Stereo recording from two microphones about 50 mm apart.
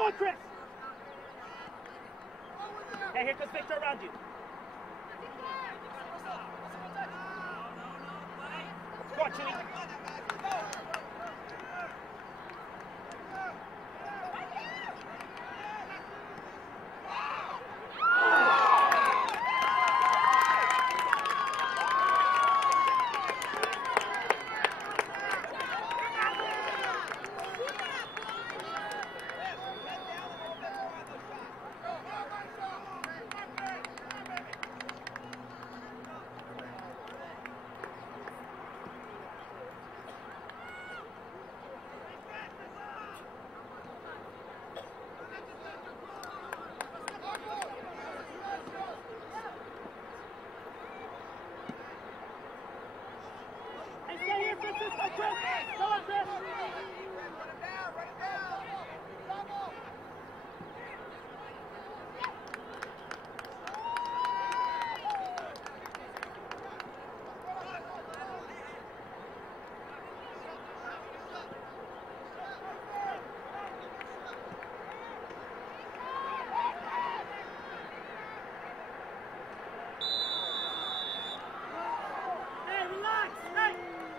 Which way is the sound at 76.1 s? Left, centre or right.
Centre.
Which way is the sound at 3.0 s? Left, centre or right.
Left.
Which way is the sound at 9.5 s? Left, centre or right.
Centre.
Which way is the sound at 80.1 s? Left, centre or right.
Centre.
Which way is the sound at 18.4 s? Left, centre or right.
Centre.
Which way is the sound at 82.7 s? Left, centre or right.
Left.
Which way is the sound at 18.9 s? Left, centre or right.
Centre.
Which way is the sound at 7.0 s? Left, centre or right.
Centre.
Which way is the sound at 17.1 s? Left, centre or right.
Centre.